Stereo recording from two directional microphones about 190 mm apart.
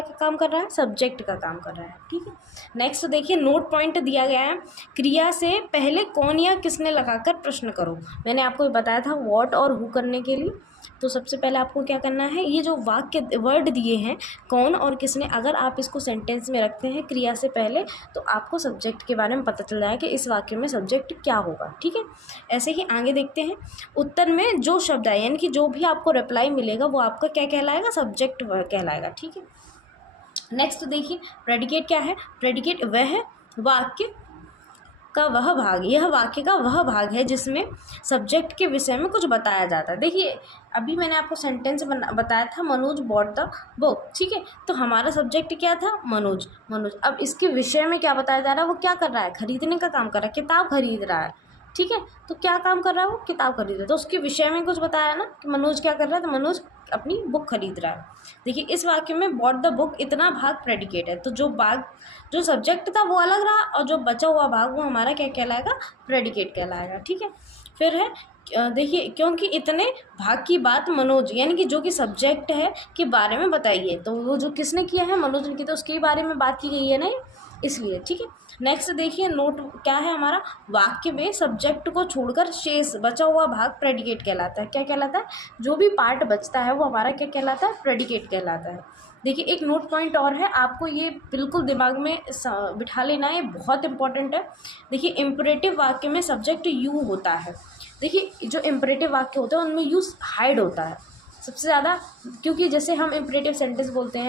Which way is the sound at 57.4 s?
30° left (ahead or behind).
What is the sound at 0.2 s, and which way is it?
A woman's voice, 30° left (ahead or behind).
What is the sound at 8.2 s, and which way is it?
A woman's voice, 25° left (ahead or behind).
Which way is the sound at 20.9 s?
25° left (ahead or behind).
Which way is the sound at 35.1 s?
30° left (ahead or behind).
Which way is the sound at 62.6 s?
25° left (ahead or behind).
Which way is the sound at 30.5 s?
25° left (ahead or behind).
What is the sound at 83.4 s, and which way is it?
A woman's voice, 25° left (ahead or behind).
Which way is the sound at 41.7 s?
20° left (ahead or behind).